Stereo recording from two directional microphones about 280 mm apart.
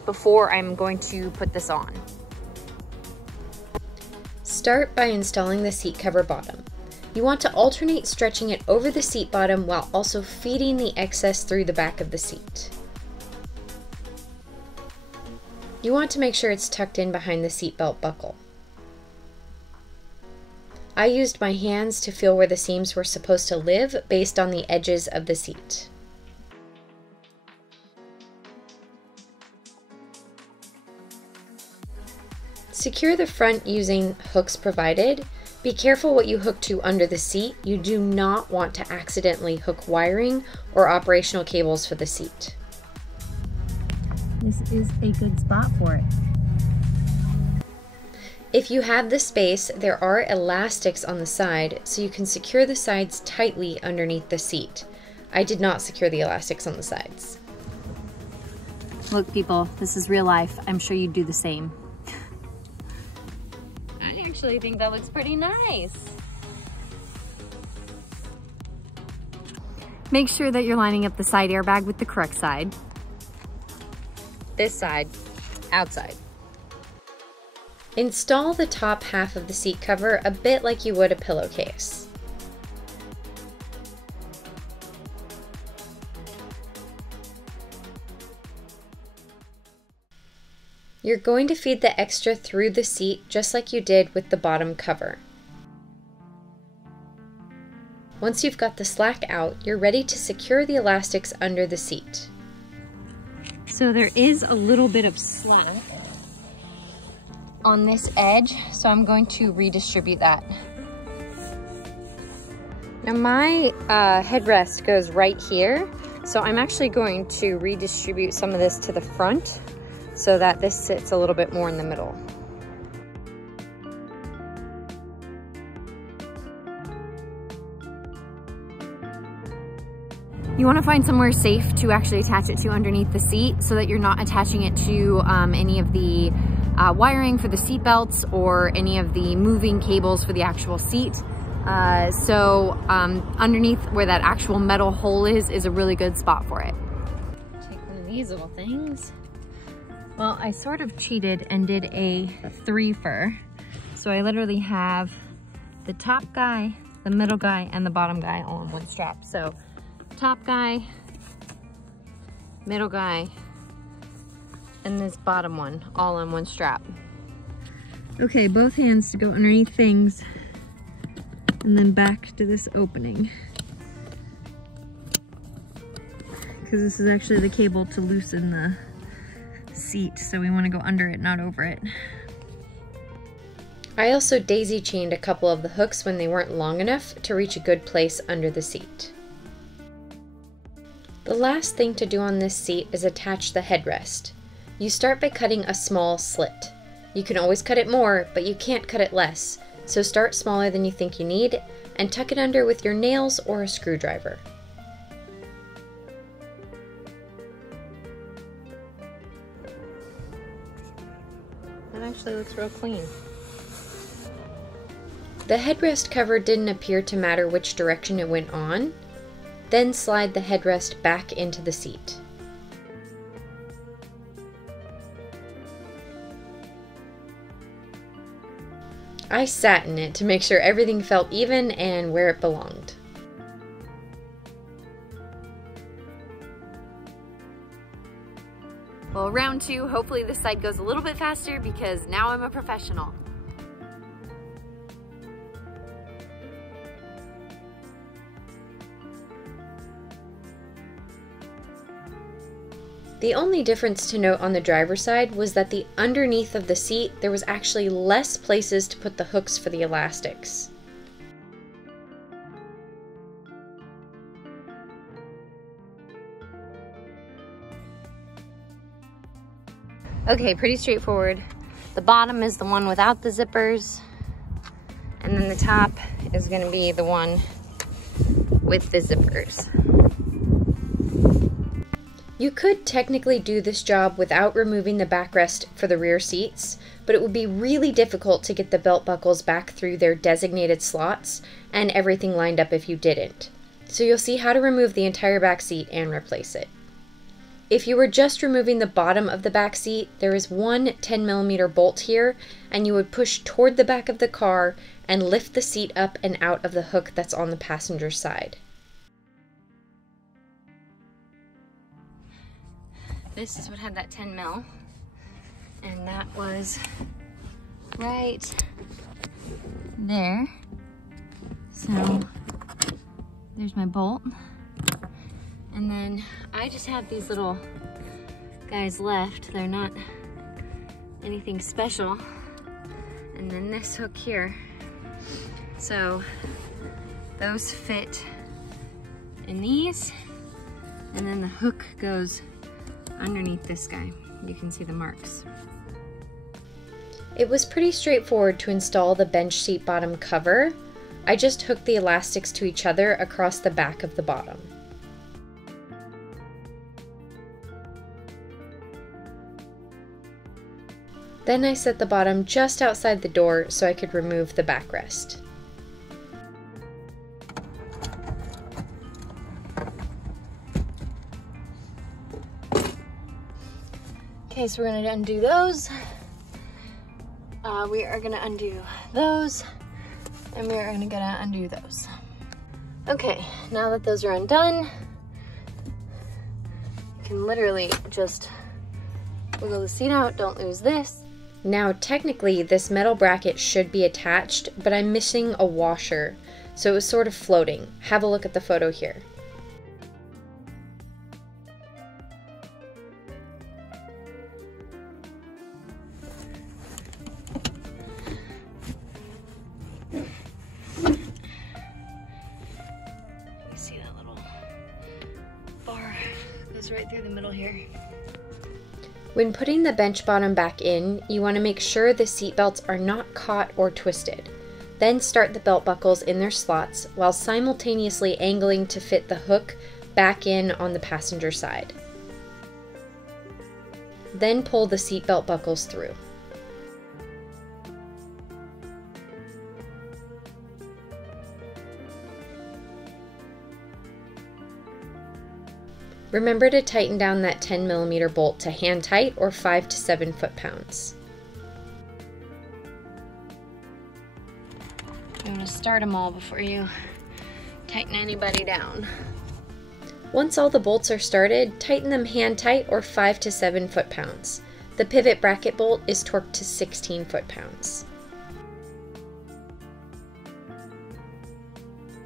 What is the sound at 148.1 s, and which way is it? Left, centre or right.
Speech, right.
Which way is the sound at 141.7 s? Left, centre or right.
Centre.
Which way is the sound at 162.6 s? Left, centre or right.
Centre.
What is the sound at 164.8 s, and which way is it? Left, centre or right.
Speech, centre.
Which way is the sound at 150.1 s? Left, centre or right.
Centre.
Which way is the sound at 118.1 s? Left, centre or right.
Centre.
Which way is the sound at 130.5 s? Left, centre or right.
Centre.